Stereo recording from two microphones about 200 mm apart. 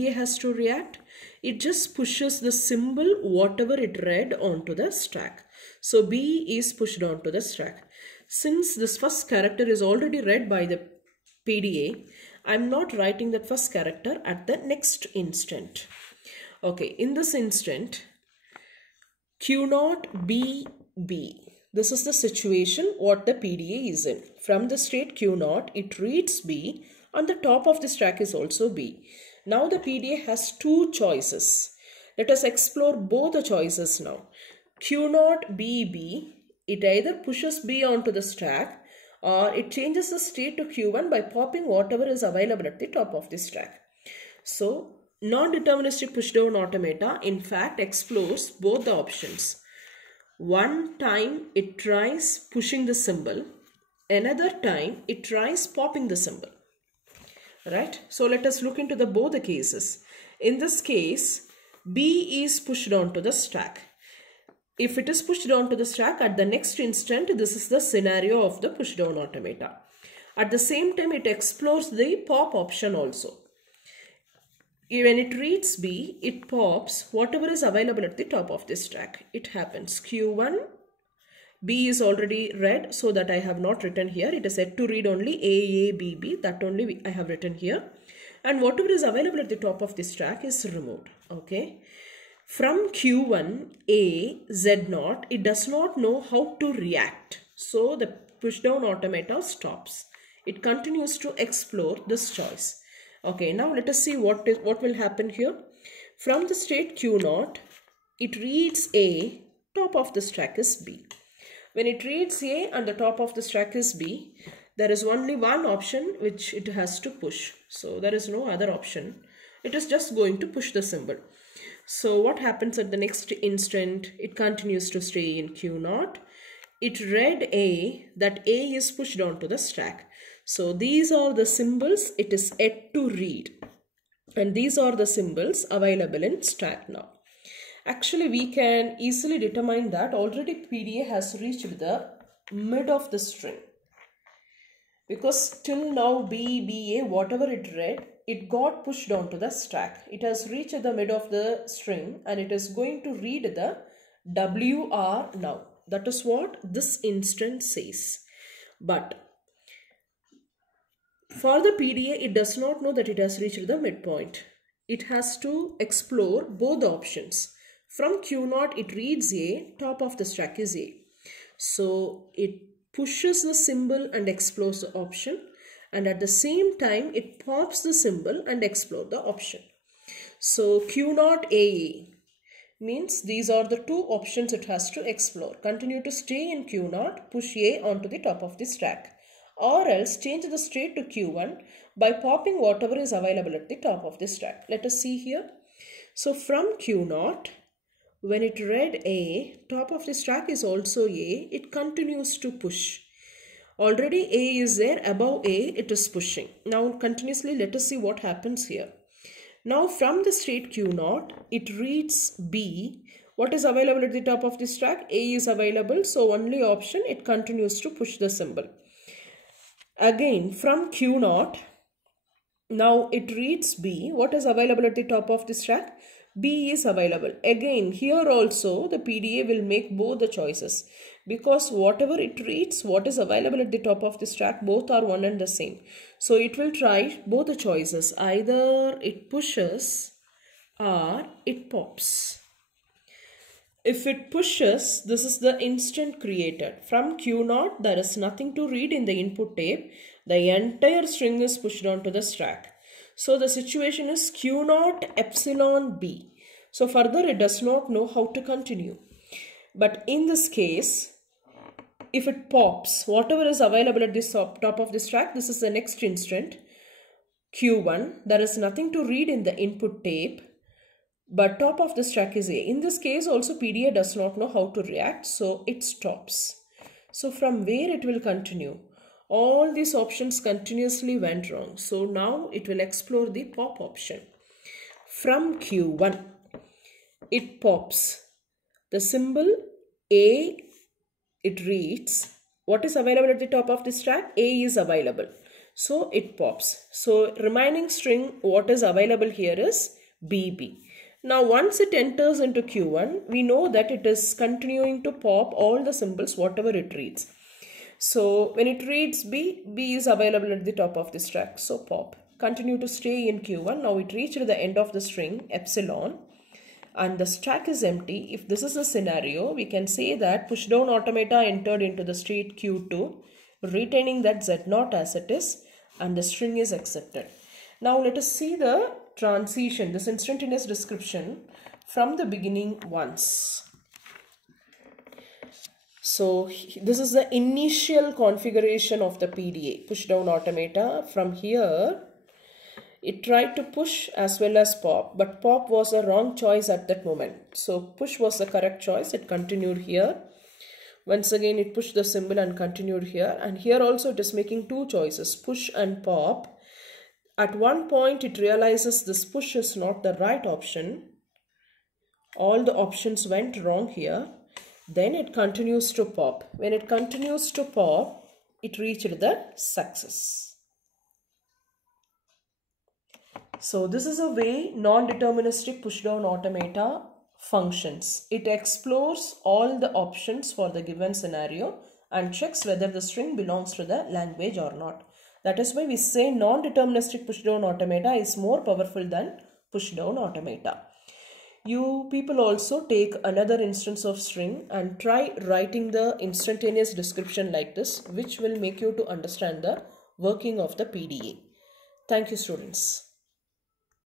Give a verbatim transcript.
has to react? It just pushes the symbol, whatever it read, onto the stack. So B is pushed onto the stack. Since this first character is already read by the P D A, I'm not writing that first character at the next instant. Okay, in this instant, Q naught B B. This is the situation what the P D A is in. From the state Q naught, it reads B, and the top of the stack is also B. Now the P D A has two choices. Let us explore both the choices now. Q naught B B, it either pushes B onto the stack or it changes the state to Q one by popping whatever is available at the top of the stack. So, non-deterministic pushdown automata in fact explores both the options. One time it tries pushing the symbol, another time it tries popping the symbol. Right? So let us look into the both the cases. In this case, B is pushed onto the stack. If it is pushed onto the stack, at the next instant, this is the scenario of the pushdown automata. At the same time, it explores the pop option also. When it reads B, it pops whatever is available at the top of the stack. It happens. Q one, B is already read, so that I have not written here. It is said to read only A, A, B, B. That only I have written here. And whatever is available at the top of the stack is removed. Okay. From Q one, A, Z naught, it does not know how to react. So the pushdown automata stops. It continues to explore this choice. Okay, now let us see what is what will happen here. From the state Q naught, it reads A, top of the stack is B. When it reads A and the top of the stack is B, there is only one option which it has to push. So there is no other option. It is just going to push the symbol. So what happens at the next instant? It continues to stay in Q naught. It read A, that A is pushed onto the stack. So these are the symbols it is yet to read. And these are the symbols available in stack now. Actually, we can easily determine that already P D A has reached the mid of the string. Because till now B, B, A, whatever it read, it got pushed onto the stack. It has reached the mid of the string and it is going to read the W R now. That is what this instance says. But for the P D A, it does not know that it has reached the midpoint. It has to explore both the options. From Q naught, it reads A, top of the stack is A. So it pushes the symbol and explores the option. And at the same time, it pops the symbol and explores the option. So Q naught A A means these are the two options it has to explore. Continue to stay in Q naught, push A onto the top of the stack. Or else change the state to Q one by popping whatever is available at the top of the stack. Let us see here. So from Q naught, when it read A, top of the stack is also A, it continues to push. Already A is there, above A it is pushing. Now continuously let us see what happens here. Now from the state Q zero, it reads B. What is available at the top of this track? A is available, so only option, it continues to push the symbol. Again from Q zero, now it reads B. What is available at the top of this track? B is available. Again here also the P D A will make both the choices, because whatever it reads, what is available at the top of this track, both are one and the same. So it will try both the choices. Either it pushes or it pops. If it pushes, this is the instant created. From Q zero, there is nothing to read in the input tape. The entire string is pushed onto the stack. So the situation is Q zero epsilon B. So further it does not know how to continue. But in this case, if it pops, whatever is available at this top of this track, this is the next instant. Q one, there is nothing to read in the input tape, but top of this track is A. In this case also P D A does not know how to react, so it stops. So from where it will continue? All these options continuously went wrong. So now it will explore the pop option. From Q one, it pops. The symbol A, it reads. What is available at the top of this track? A is available. So it pops. So remaining string, what is available here is B B. Now once it enters into Q one, we know that it is continuing to pop all the symbols, whatever it reads. So when it reads B, B is available at the top of this track. So pop. Continue to stay in Q one. Now it reached the end of the string epsilon and the stack is empty. If this is the scenario, we can say that pushdown automata entered into the state Q two, retaining that Z zero as it is, and the string is accepted. Now let us see the transition, this instantaneous description from the beginning once. So this is the initial configuration of the P D A, push down automata. From here, it tried to push as well as pop, but pop was a wrong choice at that moment. So push was the correct choice. It continued here. Once again, it pushed the symbol and continued here. And here also it is making two choices, push and pop. At one point, it realizes this push is not the right option. All the options went wrong here. Then it continues to pop. When it continues to pop, it reached the success. So this is a way non-deterministic pushdown automata functions. It explores all the options for the given scenario and checks whether the string belongs to the language or not. That is why we say non-deterministic pushdown automata is more powerful than pushdown automata. You people also take another instance of string and try writing the instantaneous description like this, which will make you to understand the working of the P D A. Thank you, students.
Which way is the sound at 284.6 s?
45° right (ahead or behind).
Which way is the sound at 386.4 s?
35° right (ahead or behind).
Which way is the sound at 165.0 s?
55° right (ahead or behind).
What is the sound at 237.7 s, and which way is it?
Speech, 50° right (ahead or behind).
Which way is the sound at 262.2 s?
45° right (ahead or behind).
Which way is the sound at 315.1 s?
40° right (ahead or behind).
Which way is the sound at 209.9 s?
50° right (ahead or behind).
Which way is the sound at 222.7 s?
45° right (ahead or behind).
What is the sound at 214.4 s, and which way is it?
Speech, 45° right (ahead or behind).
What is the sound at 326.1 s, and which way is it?
A woman's voice, 40° right (ahead or behind).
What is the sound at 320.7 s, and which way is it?
A woman's voice, 40° right (ahead or behind).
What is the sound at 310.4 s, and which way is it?
A woman's voice, 45° right (ahead or behind).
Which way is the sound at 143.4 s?
30° right (ahead or behind).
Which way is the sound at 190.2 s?
45° right (ahead or behind).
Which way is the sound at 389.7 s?
40° right (ahead or behind).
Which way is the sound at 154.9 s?
30° right (ahead or behind).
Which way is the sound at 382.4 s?
45° right (ahead or behind).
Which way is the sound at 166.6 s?
55° right (ahead or behind).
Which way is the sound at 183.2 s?
50° right (ahead or behind).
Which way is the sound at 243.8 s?
40° right (ahead or behind).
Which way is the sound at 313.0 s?
35° right (ahead or behind).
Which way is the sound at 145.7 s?
25° right (ahead or behind).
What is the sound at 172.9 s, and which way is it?
A woman's voice, 55° right (ahead or behind).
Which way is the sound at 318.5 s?
40° right (ahead or behind).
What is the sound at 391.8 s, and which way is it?
Speech, 40° right (ahead or behind).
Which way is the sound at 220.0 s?
45° right (ahead or behind).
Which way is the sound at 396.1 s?
20° right (ahead or behind).